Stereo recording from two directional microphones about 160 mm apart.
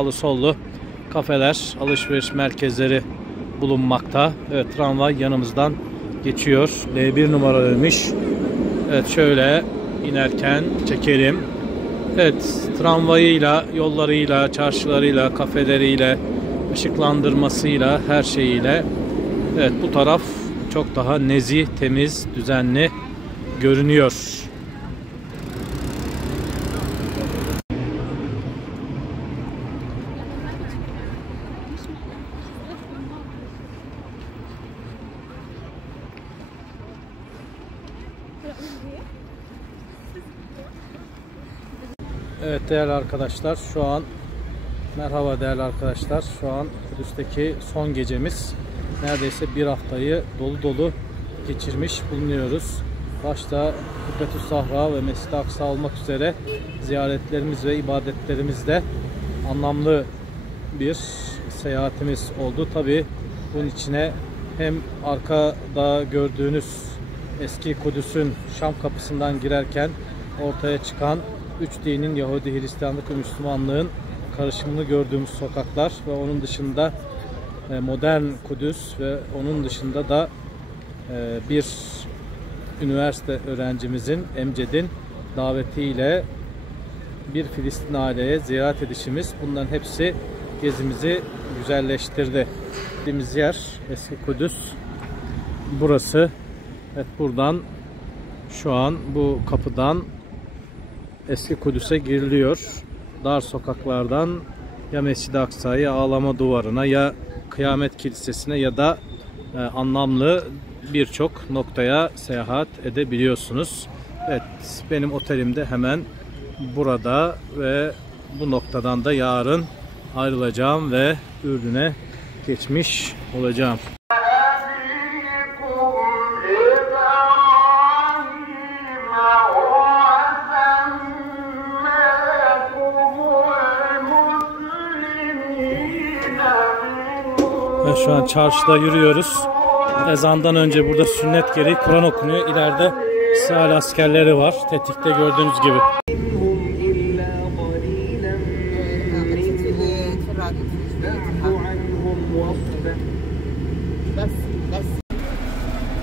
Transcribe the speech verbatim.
Sağlı sollu kafeler, alışveriş merkezleri bulunmakta. Evet, tramvay yanımızdan geçiyor. L bir numaralıymış. Evet, şöyle inerken çekelim. Evet, tramvayıyla, yollarıyla, çarşılarıyla, kafeleriyle, ışıklandırmasıyla, her şeyiyle. Evet, bu taraf çok daha nezih, temiz, düzenli görünüyor. Evet değerli arkadaşlar, şu an merhaba değerli arkadaşlar, şu an Kudüs'teki son gecemiz. Neredeyse bir haftayı dolu dolu geçirmiş bulunuyoruz. Başta Kubbetü's Sahra ve Mescid-i Aksa olmak üzere ziyaretlerimiz ve ibadetlerimizde anlamlı bir seyahatimiz oldu. Tabi bunun içine hem arkada gördüğünüz eski Kudüs'ün Şam kapısından girerken ortaya çıkan üç dinin, Yahudi, Hristiyanlık ve Müslümanlığın karışımını gördüğümüz sokaklar ve onun dışında modern Kudüs ve onun dışında da bir üniversite öğrencimizin, Emced'in davetiyle bir Filistin aileye ziyaret edişimiz, bunların hepsi gezimizi güzelleştirdi. Gittiğimiz yer eski Kudüs burası. Evet, buradan şu an bu kapıdan eski Kudüs'e giriliyor. Dar sokaklardan ya Mescid-i Aksa'ya, Ağlama Duvarı'na, ya Kıyamet Kilisesi'ne ya da e, anlamlı birçok noktaya seyahat edebiliyorsunuz. Evet, benim otelim de hemen burada ve bu noktadan da yarın ayrılacağım ve Ürdün'e geçmiş olacağım. Şu an çarşıda yürüyoruz. Ezandan önce burada sünnet gereği Kur'an okunuyor. İleride İsrail askerleri var. Tetikte gördüğünüz gibi.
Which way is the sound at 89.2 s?
5° left (ahead or behind).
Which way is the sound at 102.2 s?
15° left (ahead or behind).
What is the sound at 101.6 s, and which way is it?
Speech, 5° left (ahead or behind).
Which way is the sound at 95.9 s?
10° left (ahead or behind).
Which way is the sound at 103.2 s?
5° left (ahead or behind).